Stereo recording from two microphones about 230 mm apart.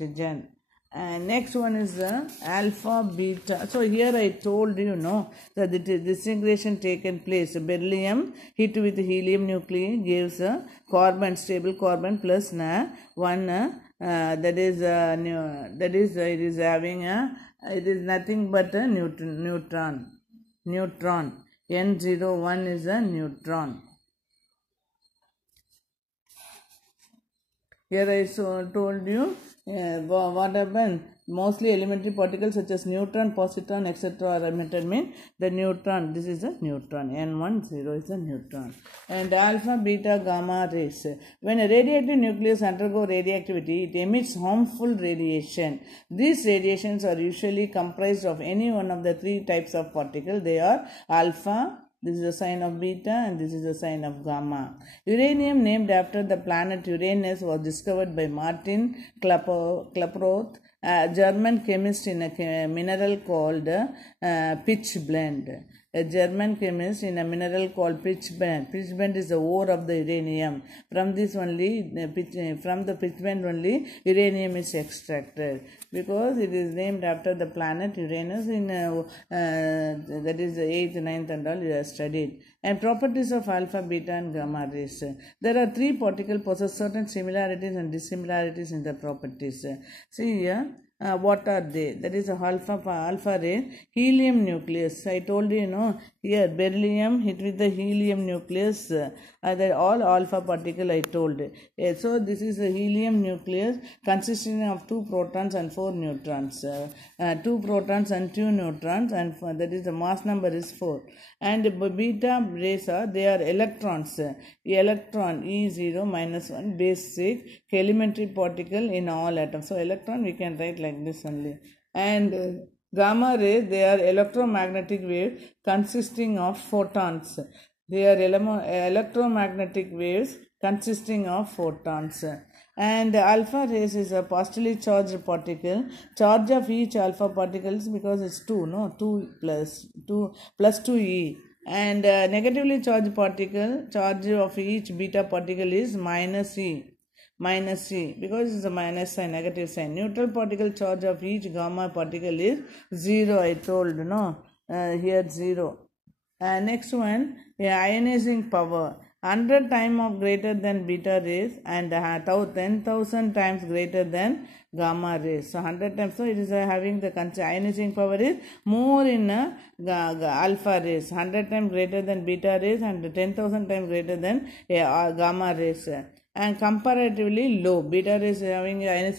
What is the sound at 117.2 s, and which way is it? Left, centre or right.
Speech, left.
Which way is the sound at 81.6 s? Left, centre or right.
Left.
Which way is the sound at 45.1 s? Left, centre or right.
Left.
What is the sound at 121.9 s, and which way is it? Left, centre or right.
Speech, left.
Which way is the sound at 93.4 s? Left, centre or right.
Left.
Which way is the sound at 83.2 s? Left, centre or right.
Centre.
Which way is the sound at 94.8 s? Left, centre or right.
Centre.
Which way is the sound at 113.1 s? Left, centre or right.
Left.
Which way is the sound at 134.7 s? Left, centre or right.
Centre.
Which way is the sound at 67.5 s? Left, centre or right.
Centre.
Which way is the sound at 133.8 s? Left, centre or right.
Centre.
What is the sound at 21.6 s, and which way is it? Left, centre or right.
Speech, centre.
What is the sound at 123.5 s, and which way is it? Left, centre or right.
Speech, left.